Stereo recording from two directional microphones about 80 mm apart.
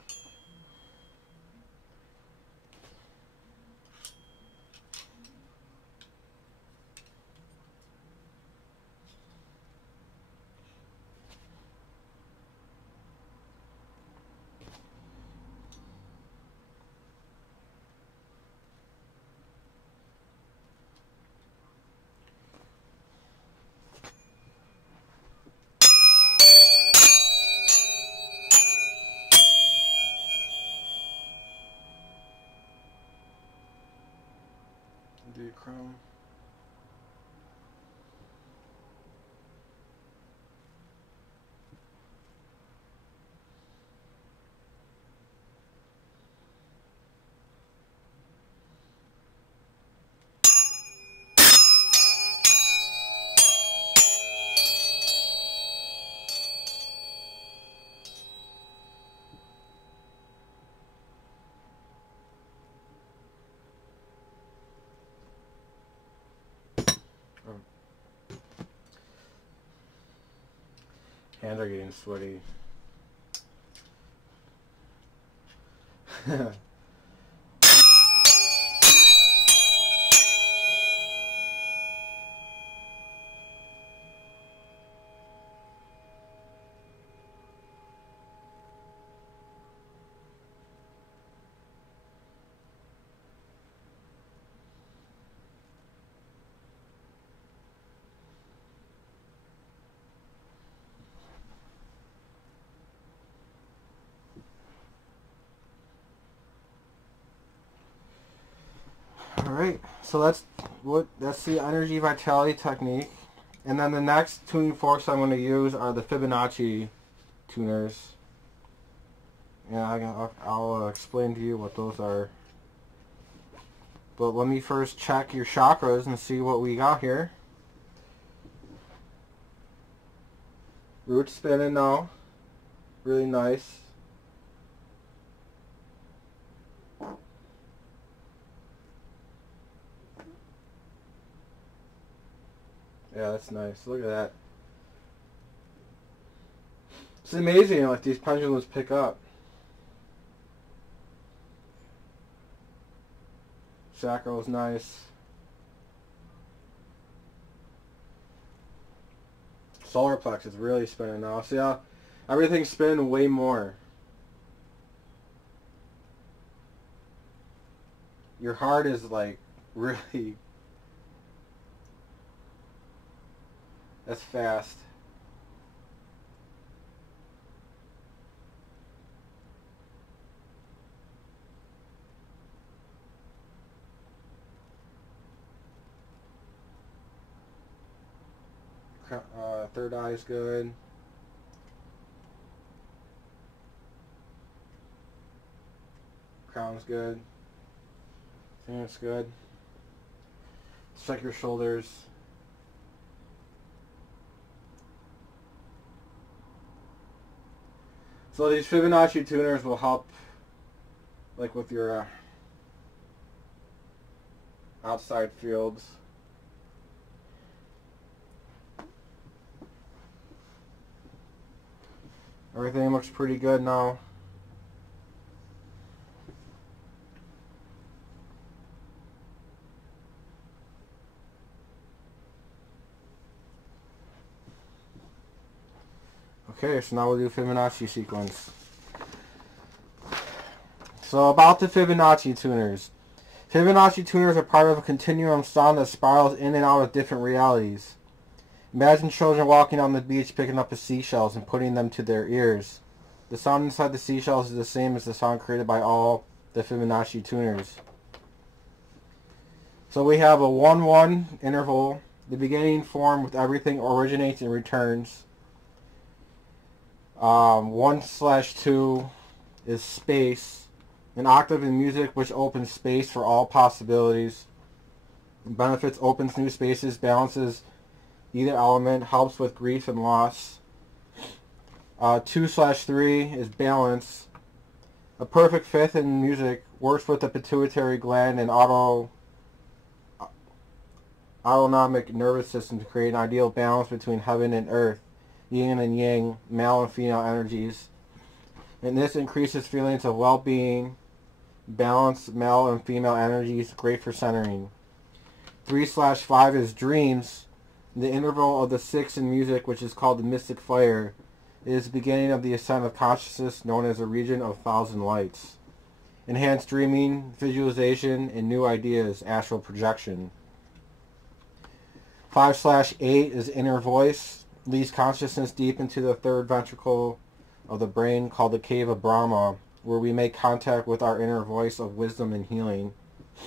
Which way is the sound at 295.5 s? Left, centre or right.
Right.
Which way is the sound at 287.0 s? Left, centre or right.
Right.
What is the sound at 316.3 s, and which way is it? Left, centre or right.
Speech, right.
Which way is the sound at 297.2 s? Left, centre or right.
Centre.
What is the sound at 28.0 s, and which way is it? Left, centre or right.
Music, centre.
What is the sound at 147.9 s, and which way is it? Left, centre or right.
Speech, centre.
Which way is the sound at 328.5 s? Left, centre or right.
Right.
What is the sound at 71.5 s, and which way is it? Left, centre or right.
Speech, centre.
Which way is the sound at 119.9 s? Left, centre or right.
Right.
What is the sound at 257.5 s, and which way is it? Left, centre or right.
Power windows, right.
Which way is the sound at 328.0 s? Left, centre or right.
Centre.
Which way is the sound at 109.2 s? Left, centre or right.
Right.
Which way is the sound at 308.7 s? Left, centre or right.
Right.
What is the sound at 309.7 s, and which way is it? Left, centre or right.
Speech, right.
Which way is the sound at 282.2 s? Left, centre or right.
Right.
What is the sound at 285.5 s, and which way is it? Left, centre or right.
Speech, right.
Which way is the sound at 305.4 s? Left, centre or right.
Right.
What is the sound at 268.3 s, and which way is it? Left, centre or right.
Speech, right.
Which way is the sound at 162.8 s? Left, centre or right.
Centre.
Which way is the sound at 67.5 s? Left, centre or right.
Centre.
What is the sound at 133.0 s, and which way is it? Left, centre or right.
Speech, centre.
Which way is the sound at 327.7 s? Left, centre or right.
Right.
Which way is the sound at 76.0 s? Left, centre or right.
Centre.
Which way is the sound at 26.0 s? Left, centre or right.
Centre.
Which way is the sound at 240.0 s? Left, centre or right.
Right.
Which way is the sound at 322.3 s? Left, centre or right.
Right.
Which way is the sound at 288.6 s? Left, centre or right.
Centre.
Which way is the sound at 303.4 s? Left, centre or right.
Right.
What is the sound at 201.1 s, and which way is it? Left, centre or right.
Speech, centre.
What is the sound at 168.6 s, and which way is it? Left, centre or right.
Speech, centre.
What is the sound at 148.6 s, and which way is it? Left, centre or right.
Speech, centre.